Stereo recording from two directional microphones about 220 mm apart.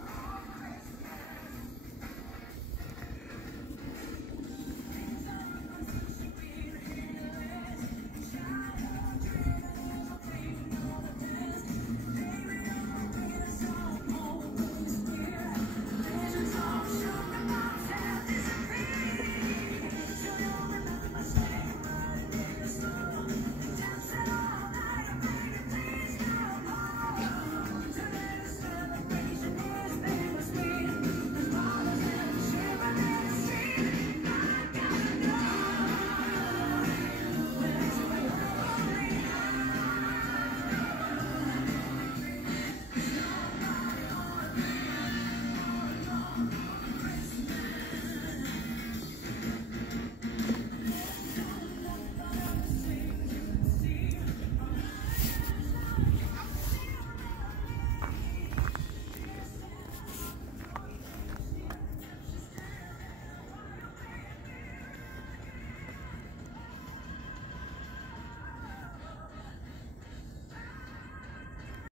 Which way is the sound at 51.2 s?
40° left (ahead or behind).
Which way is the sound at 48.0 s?
55° left (ahead or behind).